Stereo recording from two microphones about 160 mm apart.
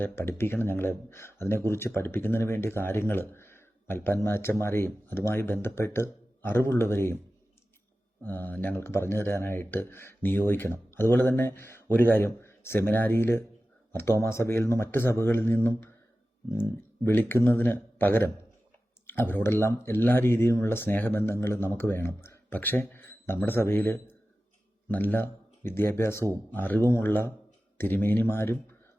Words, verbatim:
പഠിപ്പിക്കണം, ഞങ്ങളെ അതിനെക്കുറിച്ച് പഠിപ്പിക്കുന്നതിന് വേണ്ടി കാര്യങ്ങൾ മൽപ്പാന്മ അച്ഛന്മാരെയും അതുമായി ബന്ധപ്പെട്ട് അറിവുള്ളവരെയും ഞങ്ങൾക്ക് പറഞ്ഞു തരാനായിട്ട് നിയോഗിക്കണം. അതുപോലെ തന്നെ ഒരു കാര്യം, സെമിനാരിയിൽ മർത്തോമാ സഭയിൽ നിന്നും മറ്റ് സഭകളിൽ നിന്നും വിളിക്കുന്നതിന് പകരം അവരോടെല്ലാം എല്ലാ രീതിയിലുമുള്ള സ്നേഹബന്ധങ്ങൾ നമുക്ക് വേണം. പക്ഷേ നമ്മുടെ സഭയിൽ നല്ല വിദ്യാഭ്യാസവും അറിവുമുള്ള തിരുമേനിമാരും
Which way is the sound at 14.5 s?
15° left (ahead or behind).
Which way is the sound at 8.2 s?
10° left (ahead or behind).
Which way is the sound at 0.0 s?
15° left (ahead or behind).